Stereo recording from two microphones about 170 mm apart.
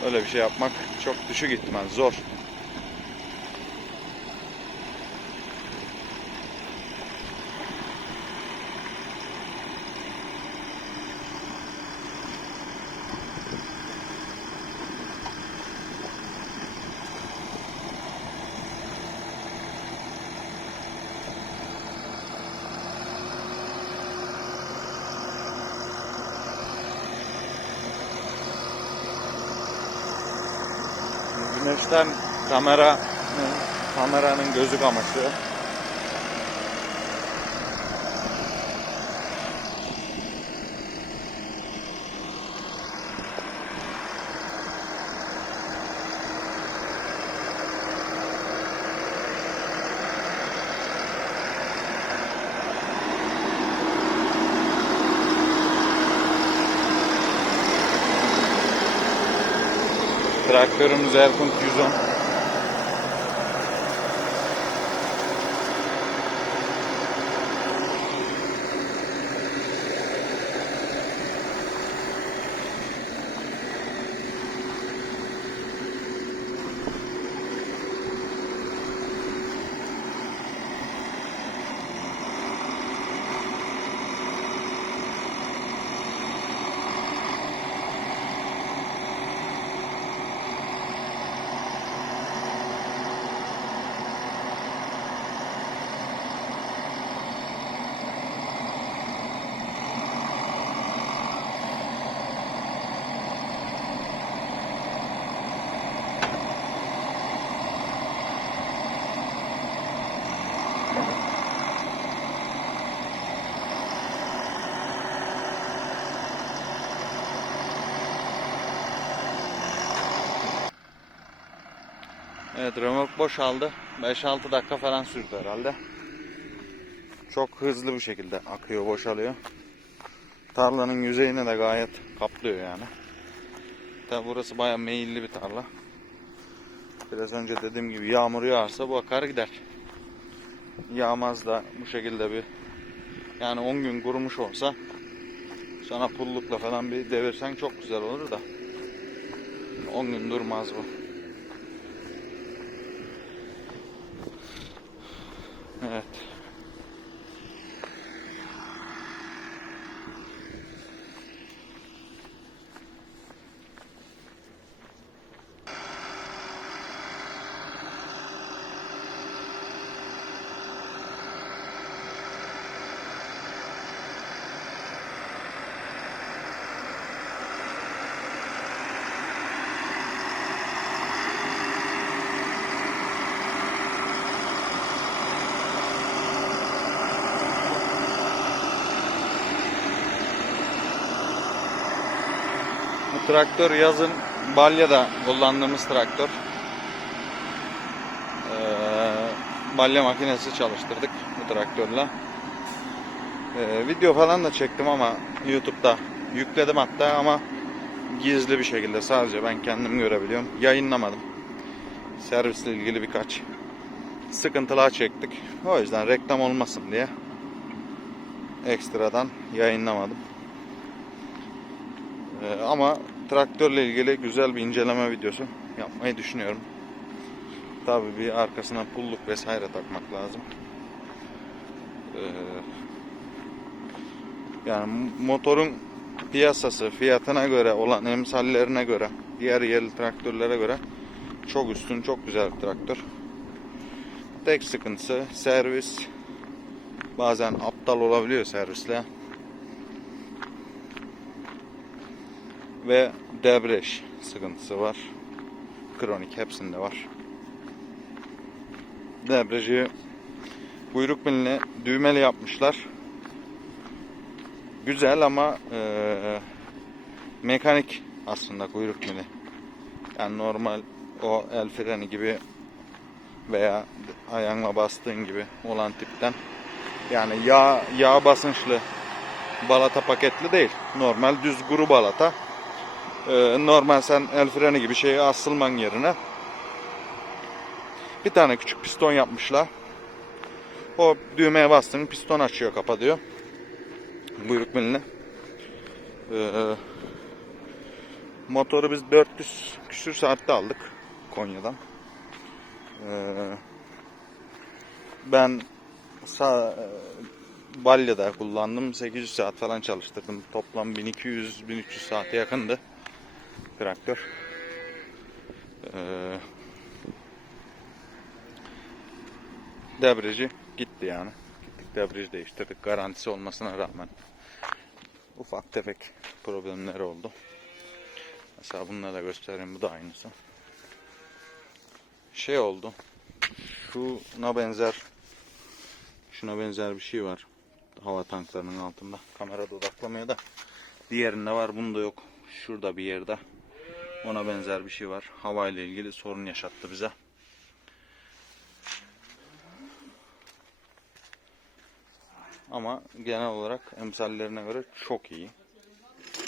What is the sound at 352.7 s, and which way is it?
Speech, 10° left (ahead or behind).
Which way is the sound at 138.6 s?
Centre (ahead or behind).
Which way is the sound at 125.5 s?
10° left (ahead or behind).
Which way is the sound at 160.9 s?
75° left (ahead or behind).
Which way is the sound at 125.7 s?
65° right (ahead or behind).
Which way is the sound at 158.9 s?
Centre (ahead or behind).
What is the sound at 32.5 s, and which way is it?
Vehicle, centre (ahead or behind).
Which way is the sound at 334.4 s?
Centre (ahead or behind).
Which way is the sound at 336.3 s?
Centre (ahead or behind).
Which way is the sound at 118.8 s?
20° left (ahead or behind).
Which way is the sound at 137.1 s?
15° left (ahead or behind).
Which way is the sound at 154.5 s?
Centre (ahead or behind).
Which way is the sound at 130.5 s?
15° left (ahead or behind).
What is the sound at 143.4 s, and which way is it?
Speech, centre (ahead or behind).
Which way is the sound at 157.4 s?
55° left (ahead or behind).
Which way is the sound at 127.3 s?
15° left (ahead or behind).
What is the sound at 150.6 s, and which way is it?
Vehicle, 65° right (ahead or behind).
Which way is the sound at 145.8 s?
5° left (ahead or behind).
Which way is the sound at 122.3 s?
5° right (ahead or behind).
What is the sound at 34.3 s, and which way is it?
Speech, 5° right (ahead or behind).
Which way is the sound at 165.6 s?
Centre (ahead or behind).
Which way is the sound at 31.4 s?
15° right (ahead or behind).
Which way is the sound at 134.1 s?
Centre (ahead or behind).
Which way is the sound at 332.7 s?
Centre (ahead or behind).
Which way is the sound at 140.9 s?
10° left (ahead or behind).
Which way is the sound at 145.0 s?
60° right (ahead or behind).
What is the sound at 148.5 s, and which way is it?
Vehicle, 65° right (ahead or behind).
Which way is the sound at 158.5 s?
20° left (ahead or behind).